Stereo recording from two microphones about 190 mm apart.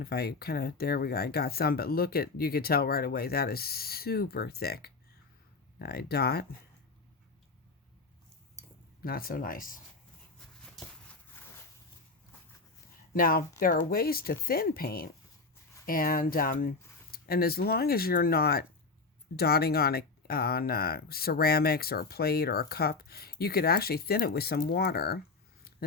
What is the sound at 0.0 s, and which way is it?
Speech, 55° left (ahead or behind).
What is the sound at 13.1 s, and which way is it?
Speech, 50° left (ahead or behind).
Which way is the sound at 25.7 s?
55° left (ahead or behind).